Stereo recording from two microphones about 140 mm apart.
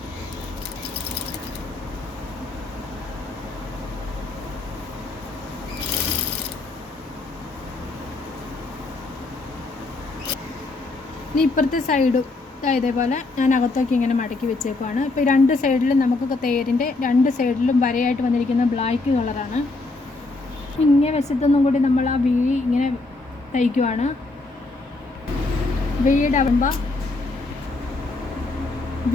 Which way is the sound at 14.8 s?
65° left (ahead or behind).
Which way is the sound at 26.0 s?
70° left (ahead or behind).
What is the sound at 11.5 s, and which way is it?
A woman's voice, 70° left (ahead or behind).